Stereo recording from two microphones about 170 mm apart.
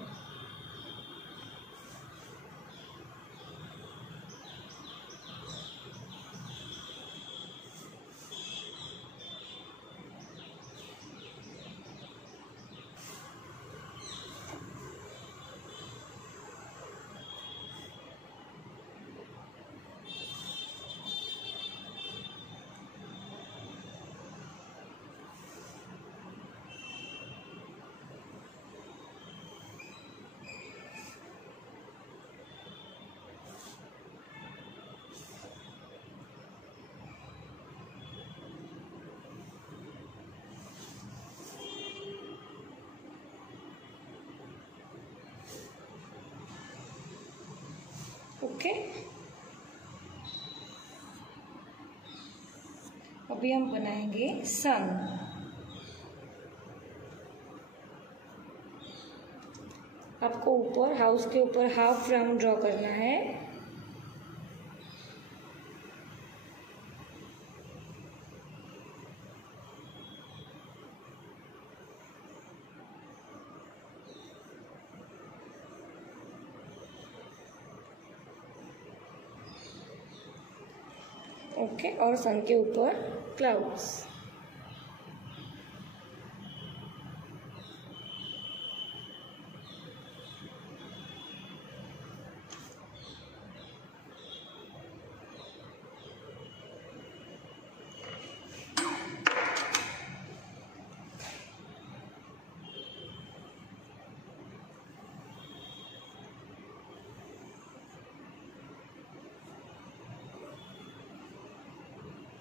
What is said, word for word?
Okay, अभी हम बनाएंगे सन। आपको ऊपर हाउस के ऊपर हाफ राउंड ड्रॉ करना है। ओके okay, और सन के ऊपर क्लाउड्स।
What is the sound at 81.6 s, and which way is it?
A woman's voice, 80° right.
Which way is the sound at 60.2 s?
85° right.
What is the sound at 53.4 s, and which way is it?
A woman's voice, 60° right (ahead or behind).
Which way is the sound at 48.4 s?
60° right (ahead or behind).